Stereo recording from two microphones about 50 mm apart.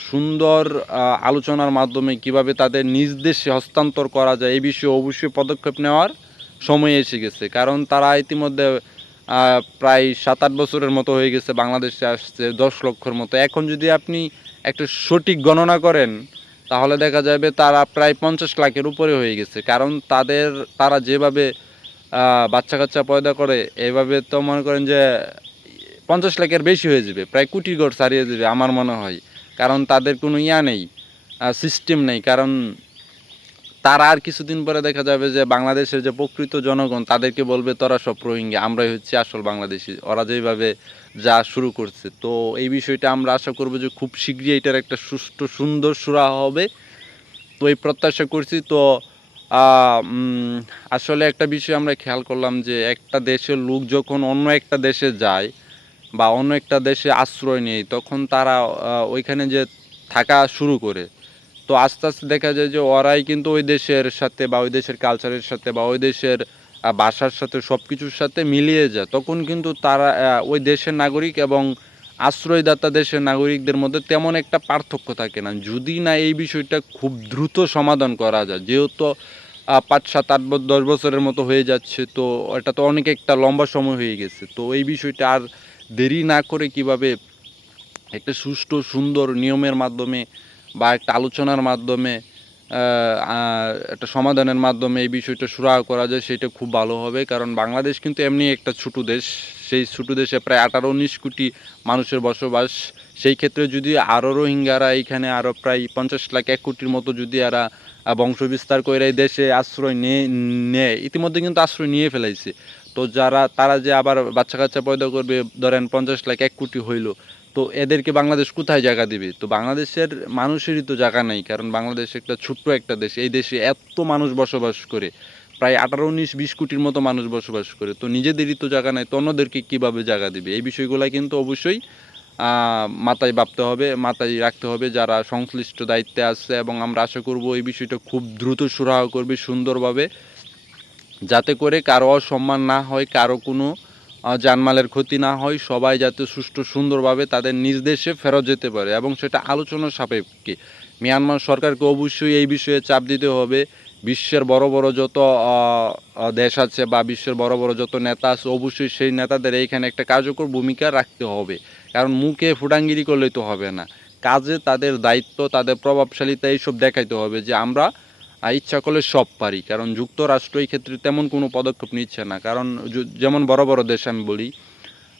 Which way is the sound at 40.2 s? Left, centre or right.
Right.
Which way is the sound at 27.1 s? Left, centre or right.
Right.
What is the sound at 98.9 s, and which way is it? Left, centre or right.
A man's voice, centre.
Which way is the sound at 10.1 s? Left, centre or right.
Right.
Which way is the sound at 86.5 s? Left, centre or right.
Right.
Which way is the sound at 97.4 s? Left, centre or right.
Right.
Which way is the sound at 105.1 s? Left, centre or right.
Right.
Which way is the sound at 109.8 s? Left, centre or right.
Right.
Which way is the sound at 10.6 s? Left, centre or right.
Right.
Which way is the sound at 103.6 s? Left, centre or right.
Right.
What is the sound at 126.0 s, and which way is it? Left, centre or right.
Speech, right.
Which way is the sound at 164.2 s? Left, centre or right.
Right.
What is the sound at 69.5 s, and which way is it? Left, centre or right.
Speech, right.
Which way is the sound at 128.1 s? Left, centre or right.
Right.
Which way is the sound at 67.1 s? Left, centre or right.
Right.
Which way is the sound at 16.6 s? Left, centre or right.
Right.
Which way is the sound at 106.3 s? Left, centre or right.
Right.